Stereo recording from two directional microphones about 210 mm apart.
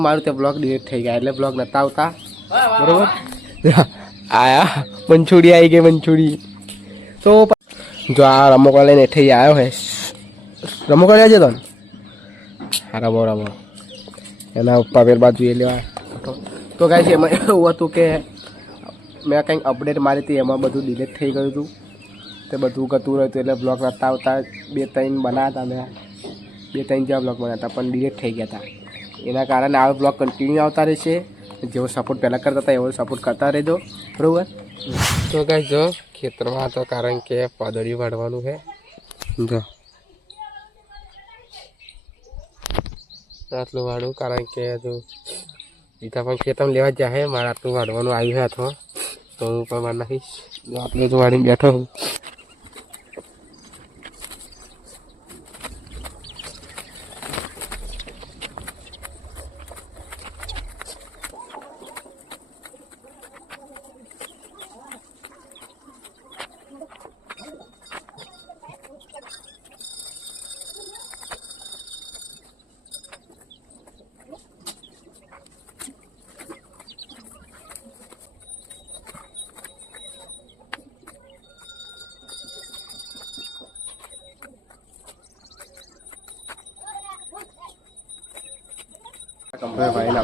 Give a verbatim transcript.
મારું તે blog delete થઈ ગયા એટલે બ્લોગ નતા આવતા બરોબર. આયા મંચુડી આવી ગઈ મંચુડી. તો જો આ રમકડા લઈને થઈ આવ્યો હે રમકડા છે તો હા રમો રમો એના પપ્પા પેર બાજુ એ લેવા. તો ગાઈસ એમાં એવું હતું કે મેં કંઈક અપડેટ મારી હતી એમાં બધું ડિલીટ થઈ ગયું હતું તે બધું ગતું રહ્યું હતું એટલે બ્લોગ નતા આવતા. બે ત્રણ બનાવ્યા હતા મેં બે ત્રણ જેવા બ્લોગ બનાવ્યા હતા પણ ડિલીટ થઈ ગયા હતા. એના કારણે આ બ્લોગ કન્ટિન્યુ આવતા રહેશે. જેવો સપોર્ટ પહેલાં કરતા હતા એવો સપોર્ટ કરતા રહેજો બરાબર. તો ગાઈસ જો ખેતરમાં તો કારણ કે પાદળિયું વાળવાનું છે જો આટલું વાળું કારણ કે હજુ બીજા પણ ખેતરમાં લેવા જ જાય મારે આટલું વાળવાનું આવ્યું છે હાથમાં તો હું પણ વાર નાખીશ. આટલું જ વાળીને બેઠો હું. Sampai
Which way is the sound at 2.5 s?
50° left (ahead or behind).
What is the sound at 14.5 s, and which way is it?
A man's voice, 20° left (ahead or behind).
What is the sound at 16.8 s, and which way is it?
Speech, centre (ahead or behind).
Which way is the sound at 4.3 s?
Centre (ahead or behind).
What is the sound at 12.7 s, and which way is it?
Speech, 5° left (ahead or behind).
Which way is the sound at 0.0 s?
Centre (ahead or behind).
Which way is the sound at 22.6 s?
5° right (ahead or behind).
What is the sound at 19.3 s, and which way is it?
A man's voice, 5° right (ahead or behind).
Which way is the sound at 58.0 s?
30° right (ahead or behind).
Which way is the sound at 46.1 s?
5° right (ahead or behind).